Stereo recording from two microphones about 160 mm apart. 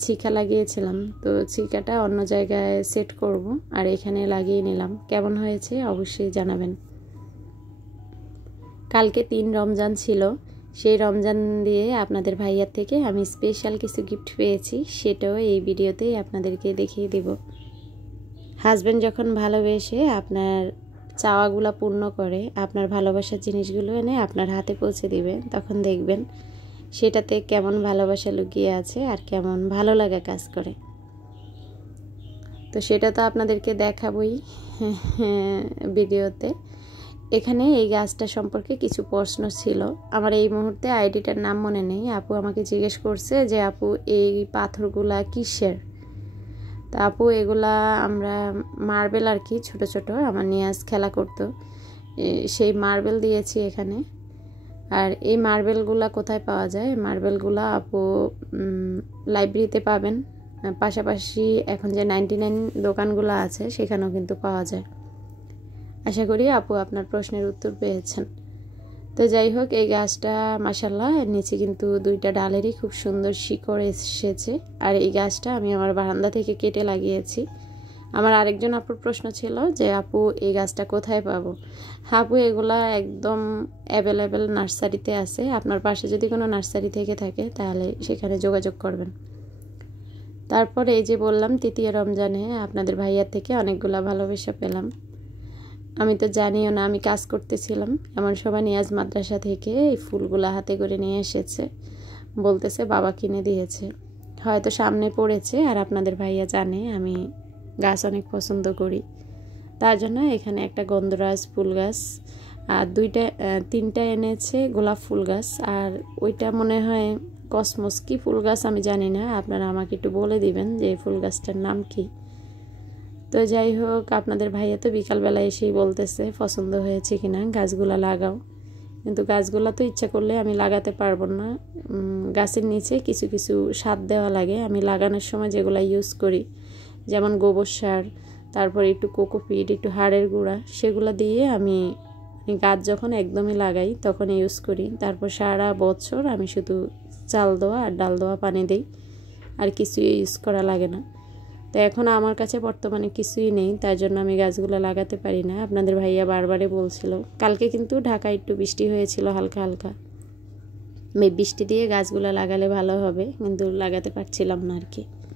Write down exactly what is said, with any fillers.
ছিকা লাগিয়েছিলাম, তো ছিকাটা অন্য জায়গায় সেট করব আর এখানে লাগিয়ে নিলাম। কেমন হয়েছে অবশ্যই জানাবেন। কালকে তিন রমজান ছিল, সেই রমজান দিয়ে আপনাদের ভাইয়ার থেকে আমি স্পেশাল কিছু গিফট পেয়েছি, সেটাও এই ভিডিওতেই আপনাদেরকে দেখিয়ে দেব। হাজব্যান্ড যখন ভালোবেসে আপনার চাওয়াগুলো পূর্ণ করে, আপনার ভালোবাসার জিনিসগুলো এনে আপনার হাতে পৌঁছে দিবে, তখন দেখবেন সেটাতে কেমন ভালোবাসা লুকিয়ে আছে আর কেমন ভালো লাগা কাজ করে। তো সেটা তো আপনাদেরকে দেখাবই ভিডিওতে। এখানে এই গাছটা সম্পর্কে কিছু প্রশ্ন ছিল, আমার এই মুহূর্তে আইডিটার নাম মনে নেই। আপু আমাকে জিজ্ঞেস করছে যে আপু এই পাথরগুলা কিসের। তা আপু এগুলা আমরা মার্বেল আর কি, ছোট ছোট আমার নিয়াজ খেলা করতো, সেই মার্বেল দিয়েছি এখানে। আর এই মার্বেলগুলা কোথায় পাওয়া যায়? মার্বেলগুলা আপু লাইব্রেরিতে পাবেন, পাশাপাশি এখন যে নাইনটি নাইন দোকানগুলো আছে সেখানেও কিন্তু পাওয়া যায়। আশা করি আপু আপনার প্রশ্নের উত্তর পেয়েছেন। তো যাই হোক, এই গাছটা মাশাআল্লাহ নিচে কিন্তু দুইটা ডালেরই খুব সুন্দর শিকড় এসেছে। আর এই গাছটা আমি আমার বারান্দা থেকে কেটে লাগিয়েছি। আমার আরেকজন আপুর প্রশ্ন ছিল যে আপু এই গাছটা কোথায় পাবো? আপু এগুলা একদম অ্যাভেলেবেল নার্সারিতে আছে, আপনার পাশে যদি কোনো নার্সারি থেকে থাকে তাহলে সেখানে যোগাযোগ করবেন। তারপর এই যে বললাম তৃতীয় রমজানে আপনাদের ভাইয়ার থেকে অনেকগুলা ভালোবাসা পেলাম। আমি তো জানিও না, আমি কাজ করতেছিলাম, এমন সময় নিয়াজ মাদ্রাসা থেকে এই ফুলগুলা হাতে করে নিয়ে এসেছে, বলতেছে বাবা কিনে দিয়েছে। হয়তো সামনে পড়েছে আর আপনাদের ভাইয়া জানে আমি গাছ অনেক পছন্দ করি, তার জন্য এখানে একটা গন্ধরাজ ফুল গাছ আর দুইটা তিনটা এনেছে গোলাপ ফুল গাছ, আর ওইটা মনে হয় কসমস কি ফুল গাছ আমি জানি না, আপনারা আমাকে একটু বলে দিবেন যে এই ফুল গাছটার নাম কি। তো যাই হোক, আপনাদের ভাইয়া তো বিকালবেলা এসেই বলতেছে পছন্দ হয়েছে কিনা, গাছগুলা লাগাও। কিন্তু গাছগুলা তো ইচ্ছা করলে আমি লাগাতে পারবো না, গাছের নিচে কিছু কিছু সার দেওয়া লাগে। আমি লাগানোর সময় যেগুলো ইউজ করি, যেমন গোবর সার, তারপর একটু কোকোপিট, একটু হাড়ের গুঁড়া, সেগুলো দিয়ে আমি গাছ যখন একদমই লাগাই তখন ইউজ করি। তারপর সারা বছর আমি শুধু চাল দেওয়া আর ডাল দেওয়া পানি দিই, আর কিছুই ইউজ করা লাগে না। তো এখন আমার কাছে বর্তমানে কিছুই নেই, তাই জন্য আমি গাছগুলো লাগাতে পারি না। আপনাদের ভাইয়া বারবারে বলছিল। কালকে কিন্তু ঢাকায় একটু বৃষ্টি হয়েছিল হালকা হালকা, বৃষ্টি দিয়ে গাছগুলো লাগালে ভালো হবে, কিন্তু লাগাতে পারছিলাম না আর কি।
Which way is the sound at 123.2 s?
30° right (ahead or behind).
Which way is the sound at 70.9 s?
30° right (ahead or behind).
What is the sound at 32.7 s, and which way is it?
A woman's voice, 25° right (ahead or behind).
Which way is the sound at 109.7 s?
35° right (ahead or behind).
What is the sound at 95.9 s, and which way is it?
A woman's voice, 25° right (ahead or behind).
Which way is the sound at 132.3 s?
35° right (ahead or behind).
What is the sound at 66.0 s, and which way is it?
A woman's voice, 30° right (ahead or behind).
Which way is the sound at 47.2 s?
25° right (ahead or behind).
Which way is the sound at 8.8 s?
30° right (ahead or behind).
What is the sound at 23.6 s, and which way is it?
A woman's voice, 35° right (ahead or behind).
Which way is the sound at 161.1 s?
45° right (ahead or behind).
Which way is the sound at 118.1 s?
35° right (ahead or behind).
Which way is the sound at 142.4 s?
35° right (ahead or behind).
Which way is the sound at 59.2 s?
25° right (ahead or behind).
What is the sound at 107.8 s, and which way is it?
Speech, 45° right (ahead or behind).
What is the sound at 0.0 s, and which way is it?
Speech, 25° right (ahead or behind).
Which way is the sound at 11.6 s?
30° right (ahead or behind).